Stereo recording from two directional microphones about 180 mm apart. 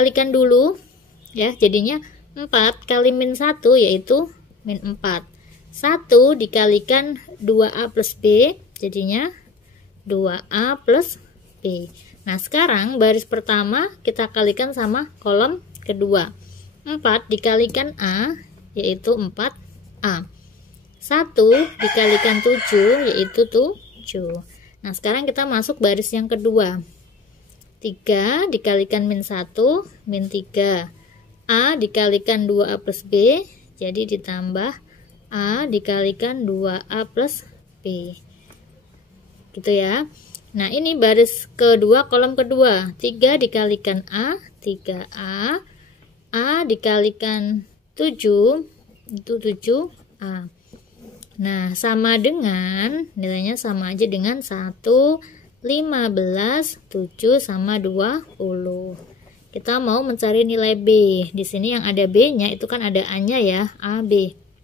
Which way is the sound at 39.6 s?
50° left (ahead or behind).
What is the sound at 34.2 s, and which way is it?
A woman's voice, 50° left (ahead or behind).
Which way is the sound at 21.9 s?
45° left (ahead or behind).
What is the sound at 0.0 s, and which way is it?
A woman's voice, 50° left (ahead or behind).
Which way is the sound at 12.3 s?
45° left (ahead or behind).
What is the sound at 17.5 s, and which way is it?
A woman's voice, 45° left (ahead or behind).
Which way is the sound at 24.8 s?
45° left (ahead or behind).